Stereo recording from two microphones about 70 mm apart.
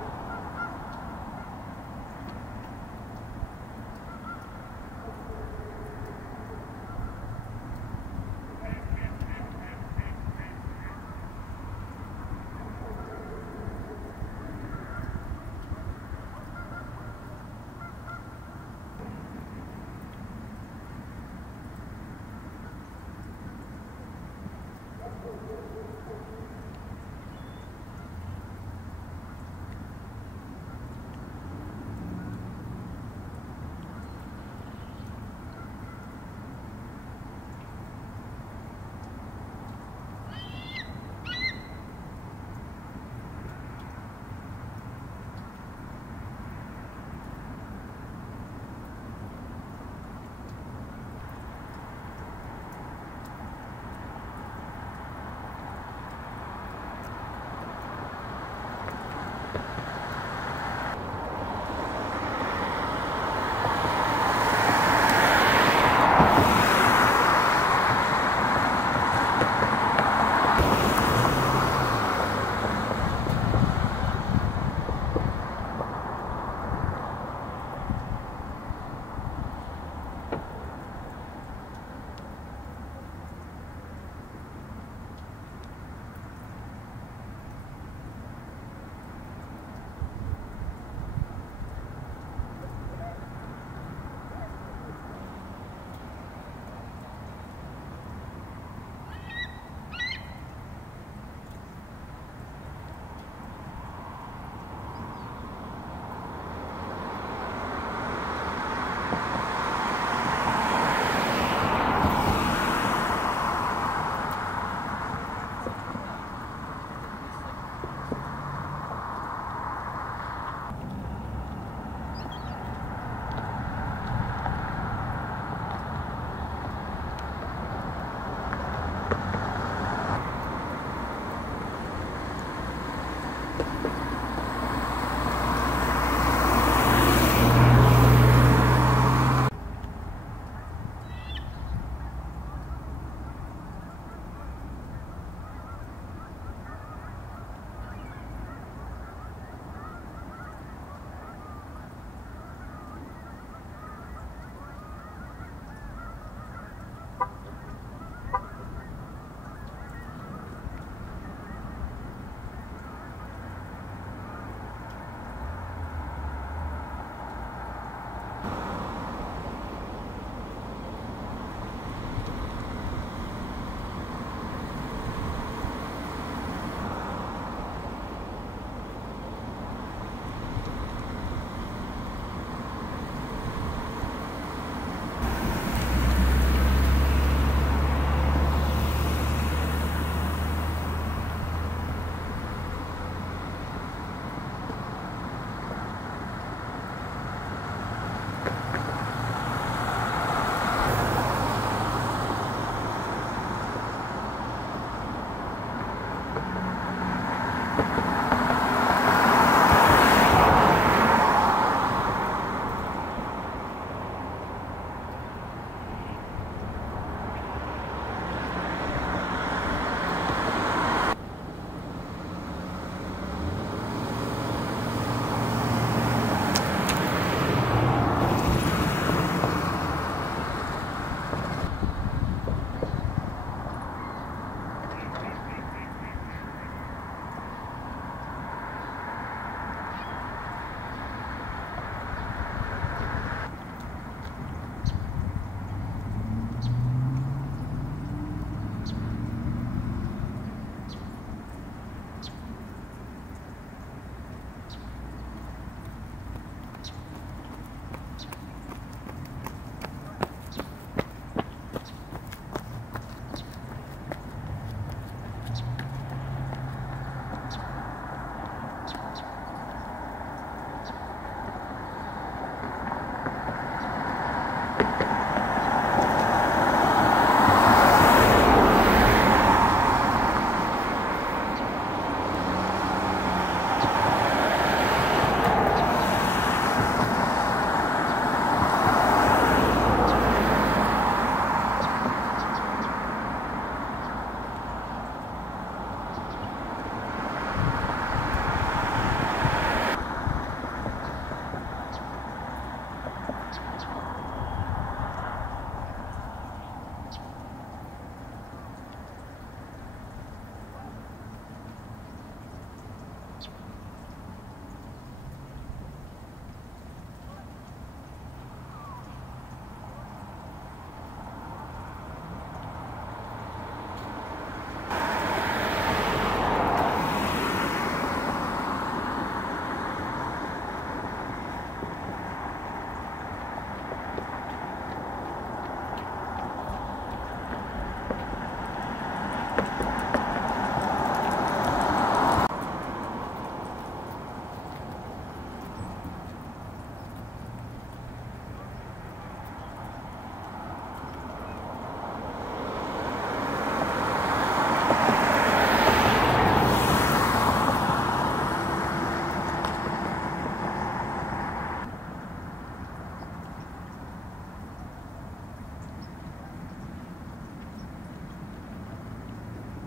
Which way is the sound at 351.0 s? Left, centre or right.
Right.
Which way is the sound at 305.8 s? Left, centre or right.
Left.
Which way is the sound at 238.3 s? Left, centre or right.
Left.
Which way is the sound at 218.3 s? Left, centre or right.
Right.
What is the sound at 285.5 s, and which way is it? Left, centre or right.
Vehicle, left.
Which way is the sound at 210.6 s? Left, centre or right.
Right.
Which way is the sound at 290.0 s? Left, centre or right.
Right.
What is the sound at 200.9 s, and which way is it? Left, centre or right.
Vehicle, right.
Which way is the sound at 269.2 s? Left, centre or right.
Left.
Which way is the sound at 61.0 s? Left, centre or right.
Right.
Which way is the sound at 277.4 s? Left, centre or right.
Left.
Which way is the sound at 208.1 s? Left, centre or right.
Left.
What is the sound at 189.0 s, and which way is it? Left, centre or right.
Vehicle, left.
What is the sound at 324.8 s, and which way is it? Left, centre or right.
Vehicle, right.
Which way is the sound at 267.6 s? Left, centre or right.
Left.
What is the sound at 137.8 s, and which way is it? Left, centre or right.
Vehicle, centre.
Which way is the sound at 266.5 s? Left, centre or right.
Left.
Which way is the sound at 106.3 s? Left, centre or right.
Right.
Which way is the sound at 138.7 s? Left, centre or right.
Right.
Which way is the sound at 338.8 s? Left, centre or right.
Left.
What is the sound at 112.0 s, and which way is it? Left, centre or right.
Vehicle, left.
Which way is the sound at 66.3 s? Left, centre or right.
Left.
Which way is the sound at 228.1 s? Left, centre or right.
Left.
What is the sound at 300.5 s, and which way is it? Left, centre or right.
Vehicle, left.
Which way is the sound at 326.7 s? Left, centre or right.
Left.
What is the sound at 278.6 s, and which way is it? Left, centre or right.
Vehicle, right.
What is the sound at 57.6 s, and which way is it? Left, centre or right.
Vehicle, left.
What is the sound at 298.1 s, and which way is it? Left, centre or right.
Vehicle, right.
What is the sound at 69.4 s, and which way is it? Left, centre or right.
Vehicle, left.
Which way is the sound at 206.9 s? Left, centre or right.
Left.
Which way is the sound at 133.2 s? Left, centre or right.
Left.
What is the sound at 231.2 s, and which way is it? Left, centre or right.
Vehicle, left.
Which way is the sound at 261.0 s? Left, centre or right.
Right.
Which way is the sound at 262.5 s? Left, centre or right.
Left.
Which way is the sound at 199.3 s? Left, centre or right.
Left.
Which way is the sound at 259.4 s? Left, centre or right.
Right.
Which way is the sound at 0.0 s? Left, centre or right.
Left.